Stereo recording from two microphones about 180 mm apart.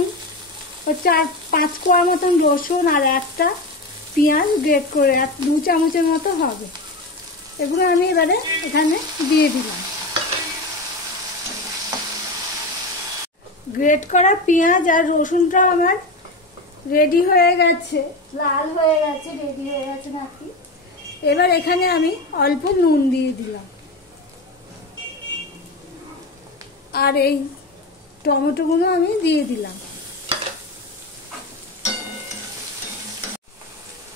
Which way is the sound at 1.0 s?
60° left (ahead or behind).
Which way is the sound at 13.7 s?
45° left (ahead or behind).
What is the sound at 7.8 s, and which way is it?
Speech, 65° left (ahead or behind).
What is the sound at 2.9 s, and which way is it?
A woman's voice, 50° left (ahead or behind).